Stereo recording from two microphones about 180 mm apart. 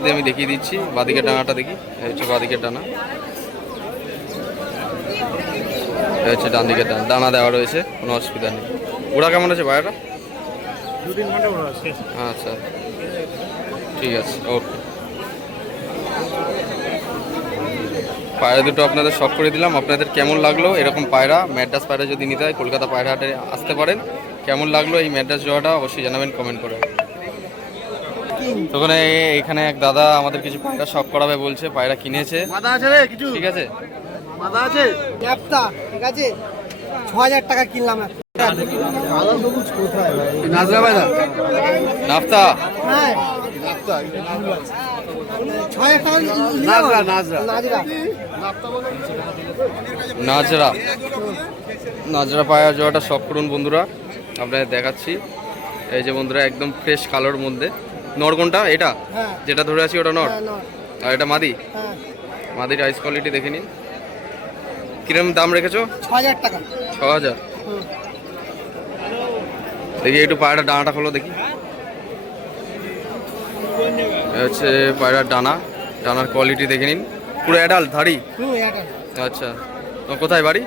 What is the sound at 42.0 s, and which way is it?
Speech, 5° right (ahead or behind).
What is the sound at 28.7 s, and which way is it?
Speech, 5° right (ahead or behind).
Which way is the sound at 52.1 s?
30° right (ahead or behind).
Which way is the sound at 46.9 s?
50° right (ahead or behind).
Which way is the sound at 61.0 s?
5° right (ahead or behind).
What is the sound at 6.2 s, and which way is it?
Speech, centre (ahead or behind).